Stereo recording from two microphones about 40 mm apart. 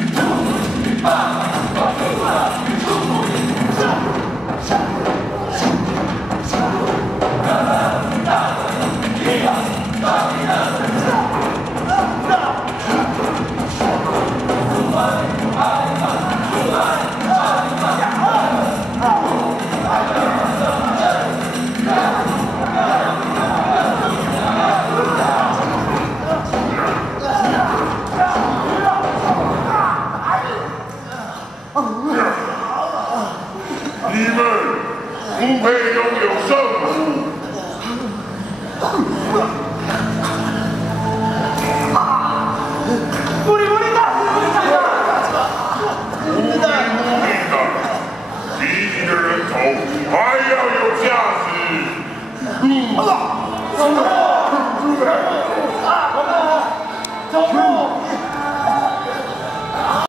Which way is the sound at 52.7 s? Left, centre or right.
Centre.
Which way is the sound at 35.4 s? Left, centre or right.
Right.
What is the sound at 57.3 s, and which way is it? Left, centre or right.
Music, centre.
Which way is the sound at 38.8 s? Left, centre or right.
Centre.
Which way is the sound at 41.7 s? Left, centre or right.
Centre.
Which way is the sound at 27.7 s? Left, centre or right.
Centre.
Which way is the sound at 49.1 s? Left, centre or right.
Centre.